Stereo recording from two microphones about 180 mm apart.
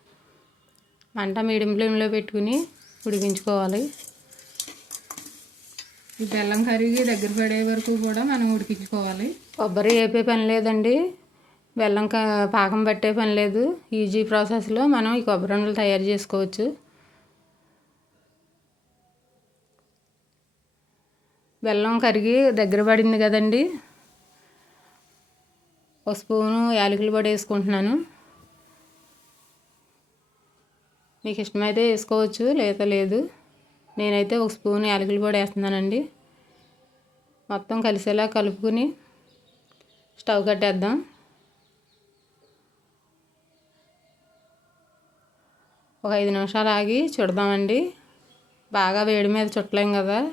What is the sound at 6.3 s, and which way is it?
Speech, 70° right (ahead or behind).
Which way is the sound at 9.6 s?
Centre (ahead or behind).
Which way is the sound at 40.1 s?
Centre (ahead or behind).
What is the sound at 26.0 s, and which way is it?
Speech, centre (ahead or behind).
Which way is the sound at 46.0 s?
5° left (ahead or behind).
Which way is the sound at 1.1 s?
Centre (ahead or behind).